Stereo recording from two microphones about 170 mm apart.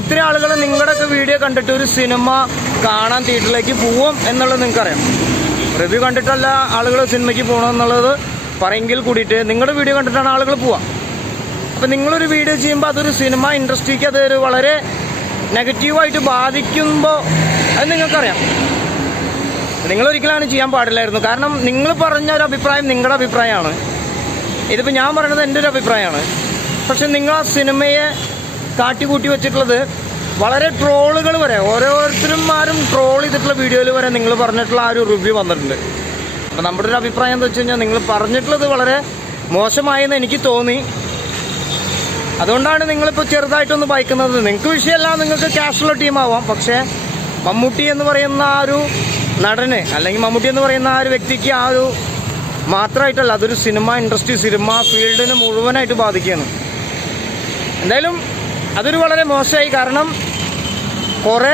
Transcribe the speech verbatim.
ഇത്ര ആളുകൾ നിങ്ങളുടെയൊക്കെ വീഡിയോ കണ്ടിട്ട് ഒരു സിനിമ കാണാൻ തിയേറ്ററിലേക്ക് പോവും എന്നുള്ളത് നിങ്ങൾക്കറിയാം. റിവ്യൂ കണ്ടിട്ടല്ല ആളുകൾ സിനിമയ്ക്ക് പോകണമെന്നുള്ളത് പറയെങ്കിൽ കൂടിയിട്ട് നിങ്ങളുടെ വീഡിയോ കണ്ടിട്ടാണ് ആളുകൾ പോവാം. അപ്പം നിങ്ങളൊരു വീഡിയോ ചെയ്യുമ്പോൾ അതൊരു സിനിമ ഇൻഡസ്ട്രിക്ക് അതൊരു വളരെ നെഗറ്റീവായിട്ട് ബാധിക്കുമ്പോൾ അത് നിങ്ങൾക്കറിയാം. നിങ്ങളൊരിക്കലാണ് ചെയ്യാൻ പാടില്ലായിരുന്നു. കാരണം നിങ്ങൾ പറഞ്ഞ ഒരു അഭിപ്രായം നിങ്ങളുടെ അഭിപ്രായമാണ്. ഇതിപ്പോൾ ഞാൻ പറയുന്നത് എൻ്റെ ഒരു അഭിപ്രായമാണ്. പക്ഷെ നിങ്ങൾ ആ സിനിമയെ കാട്ടിക്കൂട്ടി വെച്ചിട്ടുള്ളത് വളരെ ട്രോളുകൾ വരെ ഓരോരുത്തരും ആരും ട്രോൾ ചെയ്തിട്ടുള്ള വീഡിയോയിൽ വരെ നിങ്ങൾ പറഞ്ഞിട്ടുള്ള ആ ഒരു റിവ്യൂ വന്നിട്ടുണ്ട്. അപ്പോൾ നമ്മുടെ ഒരു അഭിപ്രായം എന്താ വെച്ച് കഴിഞ്ഞാൽ നിങ്ങൾ പറഞ്ഞിട്ടുള്ളത് വളരെ മോശമായെന്ന് എനിക്ക് തോന്നി. അതുകൊണ്ടാണ് നിങ്ങളിപ്പോൾ ചെറുതായിട്ടൊന്ന് ഭയക്കുന്നത്. നിങ്ങൾക്ക് വിഷയമല്ല, നിങ്ങൾക്ക് ക്യാഷുള്ള ടീമാവാം. പക്ഷേ മമ്മൂട്ടി എന്ന് പറയുന്ന ആ ഒരു നടന് അല്ലെങ്കിൽ മമ്മൂട്ടി എന്ന് പറയുന്ന ആ ഒരു വ്യക്തിക്ക് ആ ഒരു മാത്രമായിട്ടല്ല, അതൊരു സിനിമ ഇൻഡസ്ട്രി സിനിമ ഫീൽഡിന് മുഴുവനായിട്ട് ബാധിക്കുകയാണ്. എന്തായാലും അതൊരു വളരെ മോശമായി. കാരണം കുറേ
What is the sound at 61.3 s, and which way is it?
Speech, 10° left (ahead or behind).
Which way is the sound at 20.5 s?
5° left (ahead or behind).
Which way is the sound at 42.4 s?
5° left (ahead or behind).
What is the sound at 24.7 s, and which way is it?
A man's voice, 10° left (ahead or behind).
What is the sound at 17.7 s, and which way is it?
A man's voice, 10° left (ahead or behind).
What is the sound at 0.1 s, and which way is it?
A man's voice, 10° left (ahead or behind).